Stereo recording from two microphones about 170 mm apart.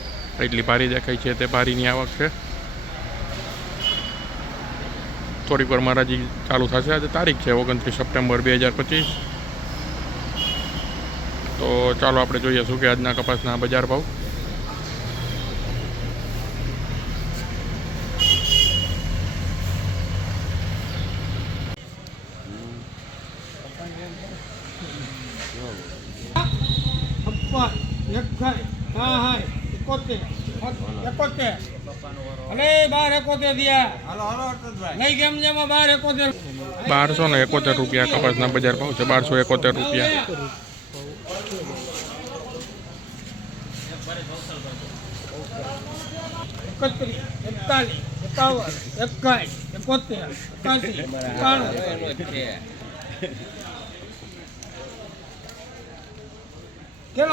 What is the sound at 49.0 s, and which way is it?
Speech, 10° left (ahead or behind).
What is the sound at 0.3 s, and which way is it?
Speech, 5° left (ahead or behind).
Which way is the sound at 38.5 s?
Centre (ahead or behind).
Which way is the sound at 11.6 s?
5° left (ahead or behind).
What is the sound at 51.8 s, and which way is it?
Speech, 90° left.